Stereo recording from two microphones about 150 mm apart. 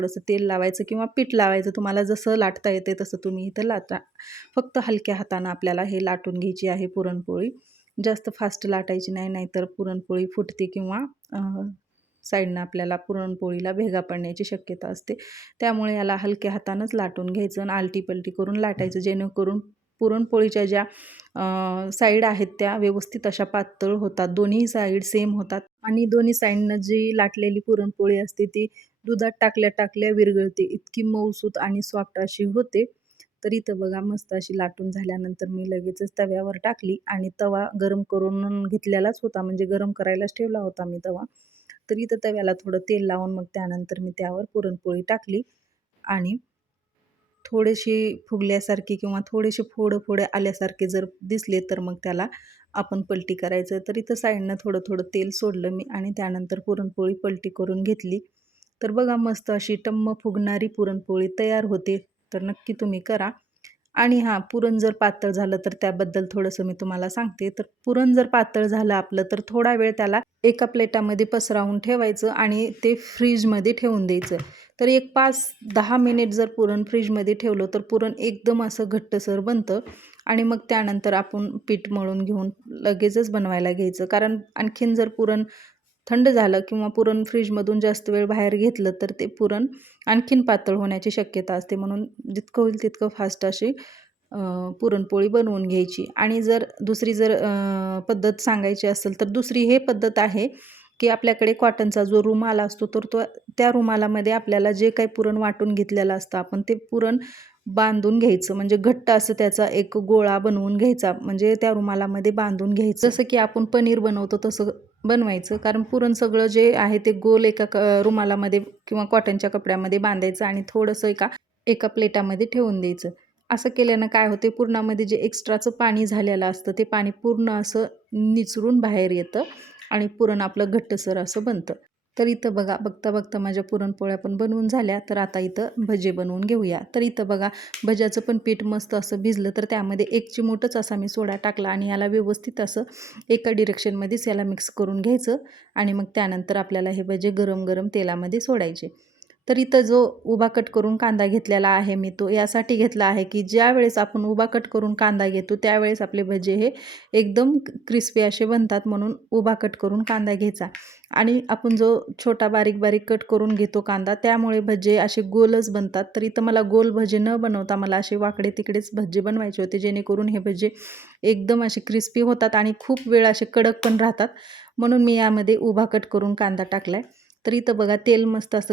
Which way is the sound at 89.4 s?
20° right (ahead or behind).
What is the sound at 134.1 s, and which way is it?
Speech, 25° right (ahead or behind).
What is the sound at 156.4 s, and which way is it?
Speech, 30° right (ahead or behind).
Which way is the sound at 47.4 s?
20° right (ahead or behind).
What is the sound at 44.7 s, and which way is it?
A woman's voice, 20° right (ahead or behind).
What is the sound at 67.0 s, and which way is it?
Speech, 20° right (ahead or behind).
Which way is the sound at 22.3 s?
20° right (ahead or behind).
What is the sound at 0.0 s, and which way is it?
Speech, 20° right (ahead or behind).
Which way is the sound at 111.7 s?
20° right (ahead or behind).